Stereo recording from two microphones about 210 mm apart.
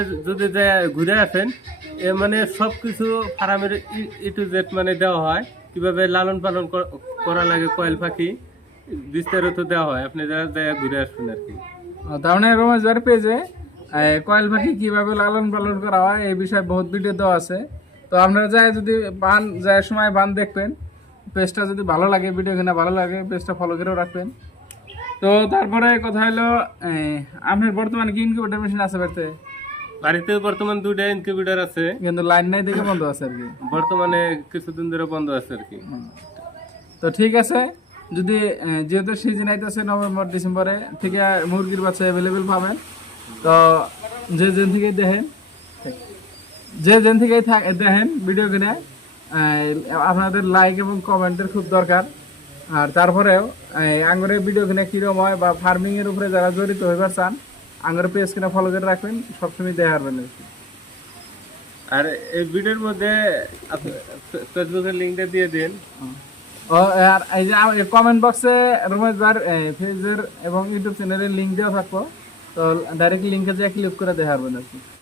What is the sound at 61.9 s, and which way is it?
Speech, 10° right (ahead or behind).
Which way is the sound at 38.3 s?
15° left (ahead or behind).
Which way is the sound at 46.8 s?
20° left (ahead or behind).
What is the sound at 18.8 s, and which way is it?
Speech, 15° left (ahead or behind).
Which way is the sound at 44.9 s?
25° left (ahead or behind).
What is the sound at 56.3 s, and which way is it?
Speech, 15° left (ahead or behind).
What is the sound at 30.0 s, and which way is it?
Speech, 5° right (ahead or behind).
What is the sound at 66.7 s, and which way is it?
Speech, 20° left (ahead or behind).